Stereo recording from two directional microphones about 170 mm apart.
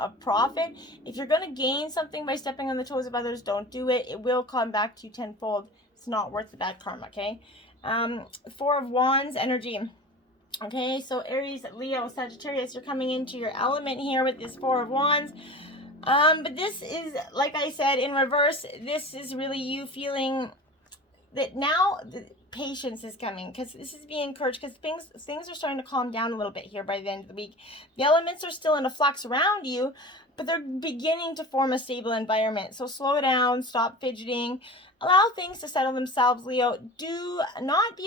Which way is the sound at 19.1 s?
35° left (ahead or behind).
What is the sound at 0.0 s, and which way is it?
A woman's voice, 25° left (ahead or behind).